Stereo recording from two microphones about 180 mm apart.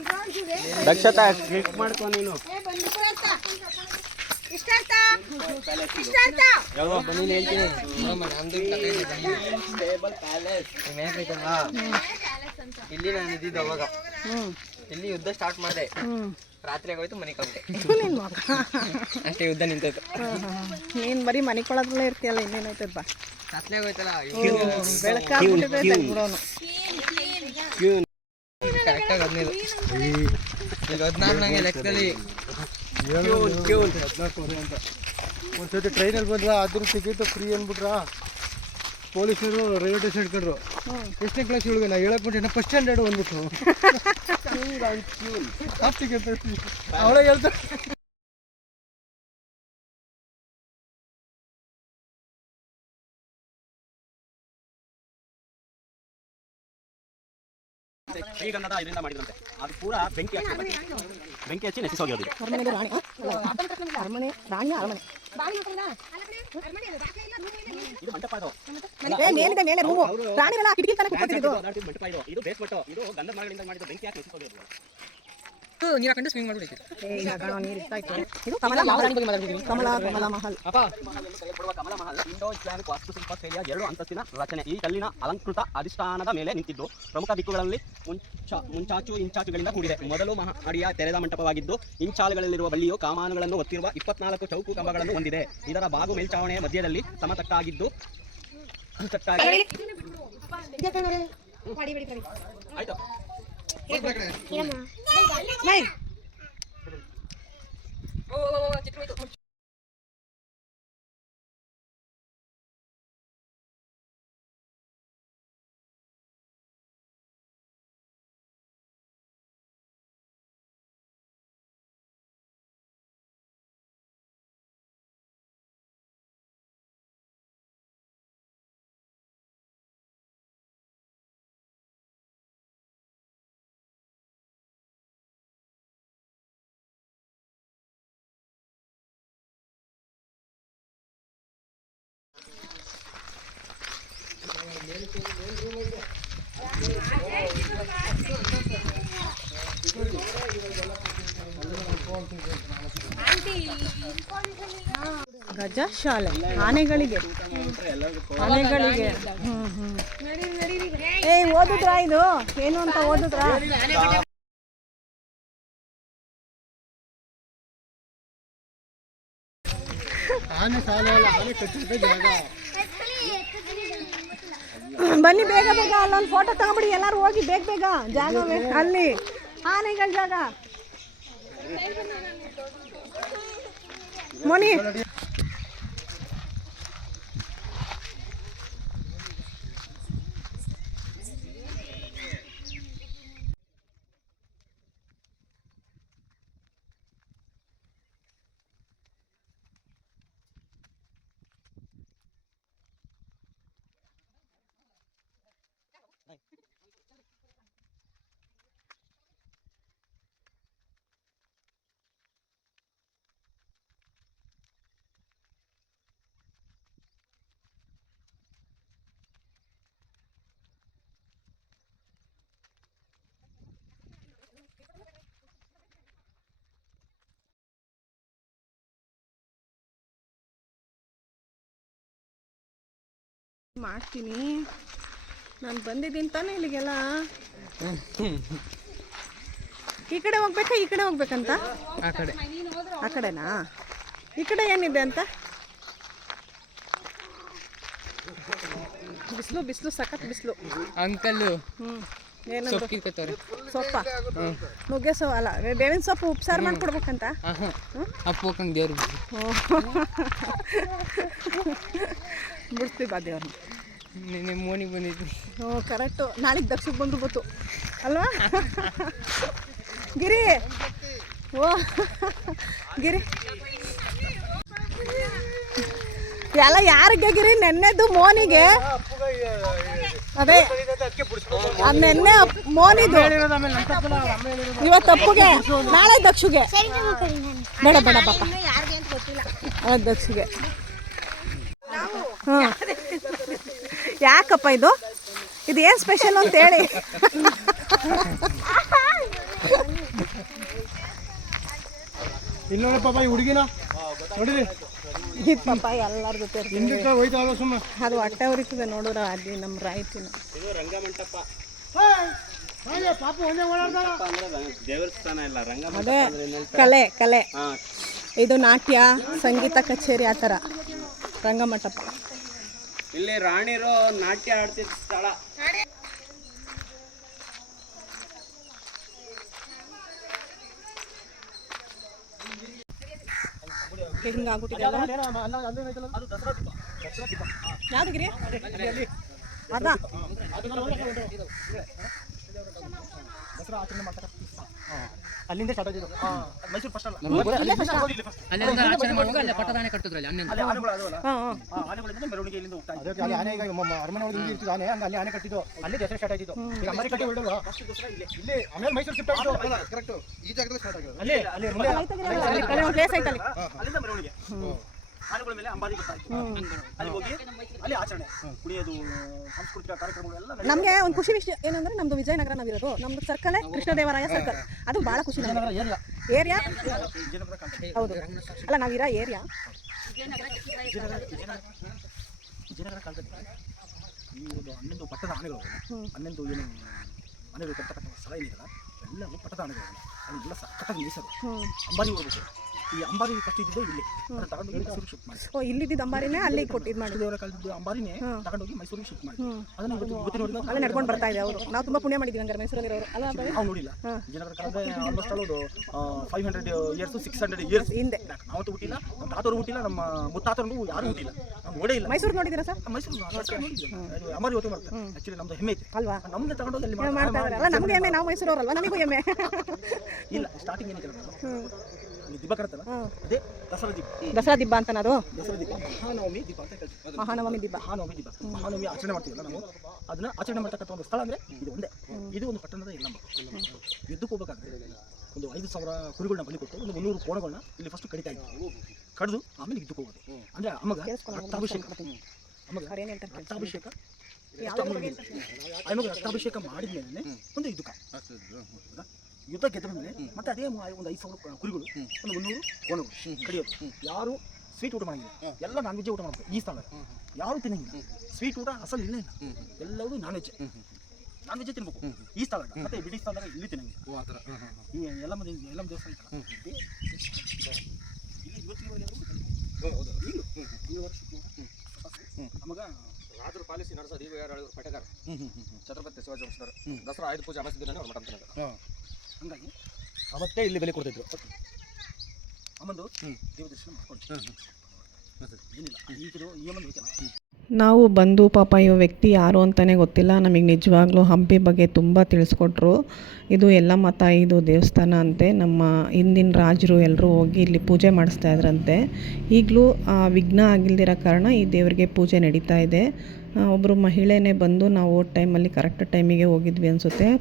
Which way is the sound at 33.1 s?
45° left (ahead or behind).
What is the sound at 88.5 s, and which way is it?
Speech, 40° left (ahead or behind).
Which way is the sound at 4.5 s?
55° right (ahead or behind).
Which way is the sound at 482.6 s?
10° right (ahead or behind).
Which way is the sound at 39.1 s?
40° left (ahead or behind).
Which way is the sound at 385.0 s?
Centre (ahead or behind).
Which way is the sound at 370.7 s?
20° right (ahead or behind).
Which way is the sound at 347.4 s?
10° right (ahead or behind).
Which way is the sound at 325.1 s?
50° right (ahead or behind).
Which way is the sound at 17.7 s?
10° left (ahead or behind).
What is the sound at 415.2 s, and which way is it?
Speech, 5° left (ahead or behind).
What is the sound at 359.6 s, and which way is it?
Speech, 50° left (ahead or behind).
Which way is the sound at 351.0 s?
10° right (ahead or behind).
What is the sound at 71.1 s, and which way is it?
Speech, 60° right (ahead or behind).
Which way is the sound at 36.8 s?
55° right (ahead or behind).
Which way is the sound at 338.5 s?
65° right (ahead or behind).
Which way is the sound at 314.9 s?
45° right (ahead or behind).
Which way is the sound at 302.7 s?
40° right (ahead or behind).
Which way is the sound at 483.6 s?
20° right (ahead or behind).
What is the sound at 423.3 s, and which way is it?
Speech, 65° left (ahead or behind).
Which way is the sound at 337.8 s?
35° right (ahead or behind).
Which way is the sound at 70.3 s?
20° right (ahead or behind).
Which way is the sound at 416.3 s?
5° left (ahead or behind).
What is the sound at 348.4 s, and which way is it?
A man's voice, 55° right (ahead or behind).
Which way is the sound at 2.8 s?
25° right (ahead or behind).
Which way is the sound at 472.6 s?
5° left (ahead or behind).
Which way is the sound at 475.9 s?
25° left (ahead or behind).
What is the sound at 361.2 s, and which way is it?
Speech, 10° right (ahead or behind).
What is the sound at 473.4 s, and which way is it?
Speech, 60° left (ahead or behind).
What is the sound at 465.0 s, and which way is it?
Speech, centre (ahead or behind).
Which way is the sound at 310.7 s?
55° right (ahead or behind).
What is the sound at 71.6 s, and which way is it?
Speech, 70° right (ahead or behind).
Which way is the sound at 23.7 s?
75° left (ahead or behind).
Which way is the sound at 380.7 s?
30° left (ahead or behind).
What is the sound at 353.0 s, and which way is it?
Speech, 20° right (ahead or behind).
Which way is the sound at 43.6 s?
10° left (ahead or behind).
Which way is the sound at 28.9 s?
70° left (ahead or behind).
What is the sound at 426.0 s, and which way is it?
Speech, 55° left (ahead or behind).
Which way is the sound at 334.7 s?
35° left (ahead or behind).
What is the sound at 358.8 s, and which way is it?
Speech, 5° right (ahead or behind).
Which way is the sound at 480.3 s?
45° left (ahead or behind).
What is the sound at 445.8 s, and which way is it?
Speech, 20° right (ahead or behind).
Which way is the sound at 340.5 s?
30° right (ahead or behind).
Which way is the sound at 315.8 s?
35° right (ahead or behind).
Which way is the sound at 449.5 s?
10° left (ahead or behind).